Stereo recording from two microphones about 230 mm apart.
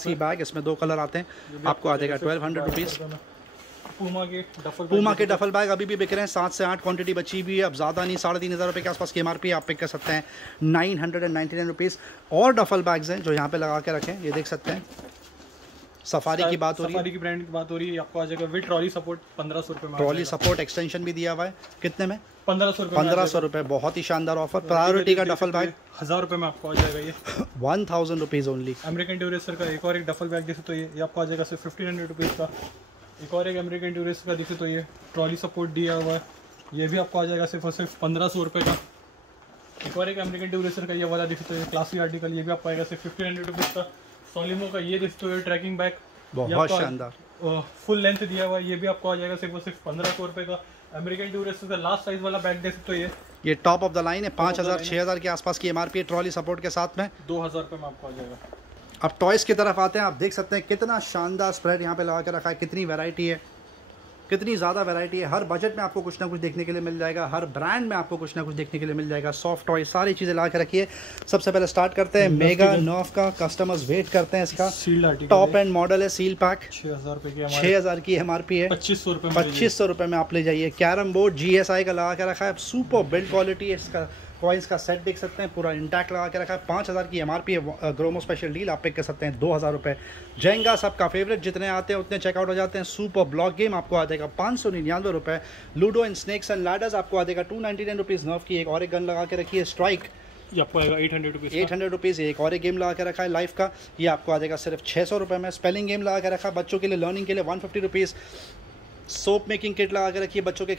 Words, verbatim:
सी bag, इसमें दो colour आते हैं, आपको आ जाएगा ट्वेल्व हंड्रेड रुपीज़। पूमा के डफल पूमा के डफल बैग अभी भी बिक रहे हैं, सात से आठ क्वांटिटी बची हुई है, अब ज़्यादा नहीं, साढ़े तीन हज़ार रुपये के आसपास की एम आर पी आप पिक कर सकते हैं, nine hundred and ninety nine rupees. और डफल बैग्स हैं जो यहाँ पे लगा के रखें, ये देख सकते हैं, सफारी की बात हो रही है, सफारी की ब्रांड की बात हो रही है, आपको आ जाएगा विद ट्रॉली सपोर्ट पंद्रह सौ रुपये में। ट्रॉली सपोर्ट एक्सटेंशन भी दिया हुआ है, कितने में? पंद्रह सौ रुपये पंद्रह सौ रुपये बहुत ही शानदार ऑफर। प्रायोरिटी का डफल बैग हज़ार रुपये में आपको आ जाएगा, ये one thousand rupees only. American ड्यूरेसर का एक और एक डफल बैग जैसे तो ये ये आपको आ जाएगा सिर्फ फिफ्टीन हंड्रेड रुपीज़ का। एक और एक अमेरिकन ड्यूरेसर का जैसे तो ये ट्रॉली सपोर्ट दिया हुआ है, ये भी आपको आ जाएगा सिर्फ और सिर्फ पंद्रह सौ रुपये का। एक और एक अमेरिकन ड्यूरेसर का ये वाला जैसे तो ये क्लासी आर्टिकल, ये भी आपको आएगा सिर्फ फिफ्टीन हंड्रेड रुपीज़ का। सोलिमो का ये जैसे तो ये ट्रैकिंग बैग बहुत शानदार फुल लेंथ दिया हुआ है, ये भी आपको आ जाएगा सिर्फ और सिर्फ पंद्रह सौ रुपये का। अमेरिकन ड्यूरेसर का लास्ट साइज वाला बैग देख सकते हो, ये ये टॉप ऑफ द लाइन है, पाँच हज़ार छः हज़ार के आसपास की एमआरपी है, ट्रॉली सपोर्ट के साथ में दो हज़ार रुपये में आपको आ जाएगा। अब टॉयज़ की तरफ आते हैं, आप देख सकते हैं कितना शानदार स्प्रेड यहाँ पे लगा के रखा है, कितनी वैरायटी है, कितनी ज़्यादा वैरायटी है। हर बजट में आपको कुछ ना कुछ देखने के लिए मिल जाएगा, हर ब्रांड में आपको कुछ ना कुछ देखने के लिए मिल जाएगा। सॉफ्ट टॉय सारी चीज़ें ला के रखिए। सबसे पहले स्टार्ट करते हैं मेगा नर्फ का, कस्टमर्स वेट करते हैं इसका, टॉप एंड मॉडल है, सील पैक, छः हज़ार रुपये की छः हज़ार की एम आर पी है, पच्चीस सौ रुपये पच्चीस सौ रुपये में आप ले जाइए। Carrom board G S I का लगा के रखा है, सुपर बिल्ड क्वालिटी है, इसका कॉइन्स का सेट देख सकते हैं, पूरा इंटैक्ट लगा के रखा है, पाँच हज़ार की एमआरपी है। ग्रोमो स्पेशल डील आप पिक कर सकते हैं दो हज़ार रुपये। जेंगा सबका फेवरेट, जितने आते हैं उतने चेकआउट हो जाते हैं। सुपर ब्लॉक गेम आपको आ जाएगा पाँच सौ निन्यानवे रुपये। Ludo and snakes and ladders आपको आ जाएगा टू नाइन्टी नाइन रुपीज़। नर्फ की एक और एक गन लगा के रखी है, स्ट्राइक, ये आपको आएगा eight hundred rupees eight hundred rupees. एक और एक गेम लगा के रखा है लाइफ का, ये आपको आ जाएगा सिर्फ छः सौ रुपये में। स्पेलिंग गेम लगा के रखा है बच्चों के लिए, लर्निंग के लिए one fifty rupees. Soap making kit लगा के रखी है बच्चों के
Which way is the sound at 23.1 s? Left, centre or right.
Centre.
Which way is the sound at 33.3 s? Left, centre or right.
Centre.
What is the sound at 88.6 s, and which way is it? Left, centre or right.
A man's voice, centre.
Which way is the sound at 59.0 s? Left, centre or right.
Centre.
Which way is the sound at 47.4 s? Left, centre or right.
Centre.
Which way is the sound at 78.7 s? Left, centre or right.
Centre.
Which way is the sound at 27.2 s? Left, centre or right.
Centre.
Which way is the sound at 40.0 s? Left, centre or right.
Centre.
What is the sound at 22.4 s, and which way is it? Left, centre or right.
Speech, centre.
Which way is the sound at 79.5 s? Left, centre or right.
Centre.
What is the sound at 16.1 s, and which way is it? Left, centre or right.
Speech, centre.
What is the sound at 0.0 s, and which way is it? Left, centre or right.
Speech, centre.